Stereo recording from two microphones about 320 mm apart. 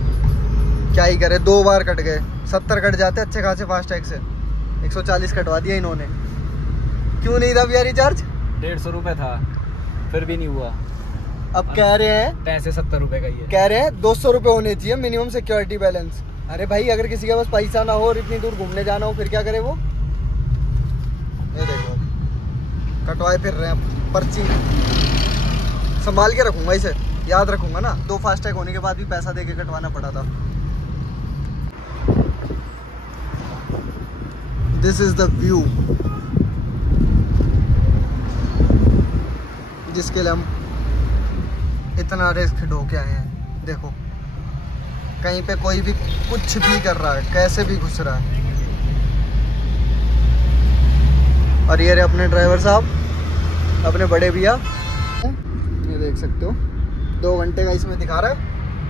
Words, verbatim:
क्या ही करे, दो बार कट गए। सत्तर कट जाते अच्छे खासे फास्टैग से, एक सौ चालीस कटवा दिया इन्होंने। क्यों नहीं था भैया रिचार्ज? डेढ़ सौ रुपये था, फिर भी नहीं हुआ। अब कह रहे हैं पैसे सत्तर रुपए का ही है, कह रहे हैं दो सौ रुपए होने चाहिए मिनिमम सिक्योरिटी बैलेंस। अरे भाई अगर किसी के पास पैसा ना हो और इतनी दूर घूमने जाना हो फिर क्या करे वो? ये देखो कटवाए फिर रहे हैं पर्ची। संभाल के रखूंगा इसे, याद रखूंगा ना। दो फास्टैग होने के बाद भी पैसा दे के कटवाना पड़ा था। दिस इज द व्यू जिसके लिए हम इतना रिस्क ढो के आए हैं। देखो कहीं पे कोई भी कुछ भी कर रहा है, कैसे भी घुस रहा है। और ये रहे अपने ड्राइवर साहब, अपने बड़े भैया। ये देख सकते हो दो घंटे का इसमें दिखा रहा है।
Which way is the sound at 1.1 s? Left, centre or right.
Centre.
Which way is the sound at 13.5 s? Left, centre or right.
Centre.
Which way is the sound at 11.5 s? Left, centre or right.
Centre.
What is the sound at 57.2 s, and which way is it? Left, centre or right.
Speech, centre.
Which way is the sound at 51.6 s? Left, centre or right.
Centre.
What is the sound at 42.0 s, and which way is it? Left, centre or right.
Speech, centre.